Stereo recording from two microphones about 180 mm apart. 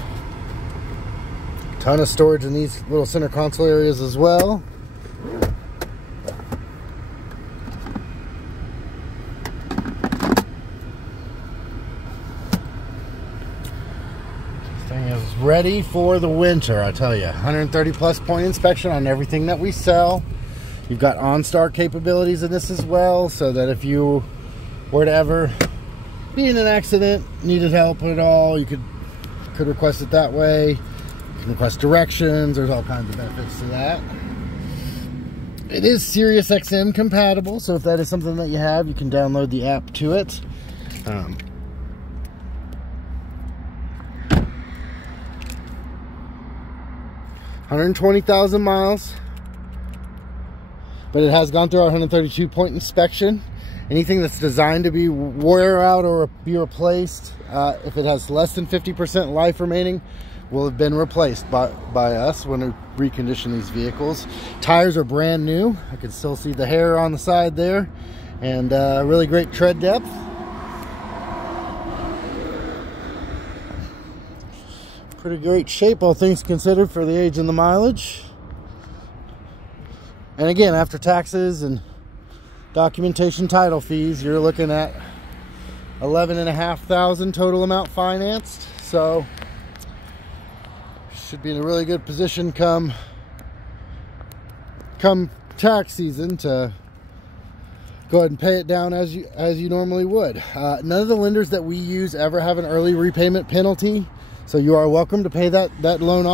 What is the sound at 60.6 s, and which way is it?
Speech, 10° left (ahead or behind).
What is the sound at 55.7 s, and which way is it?
Speech, 20° right (ahead or behind).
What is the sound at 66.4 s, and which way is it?
Speech, 10° left (ahead or behind).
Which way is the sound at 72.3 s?
85° right.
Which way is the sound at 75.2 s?
35° right (ahead or behind).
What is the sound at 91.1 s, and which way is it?
Speech, 15° left (ahead or behind).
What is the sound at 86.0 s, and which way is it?
A man's voice, 15° right (ahead or behind).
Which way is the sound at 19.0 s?
15° right (ahead or behind).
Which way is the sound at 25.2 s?
30° right (ahead or behind).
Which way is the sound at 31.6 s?
35° left (ahead or behind).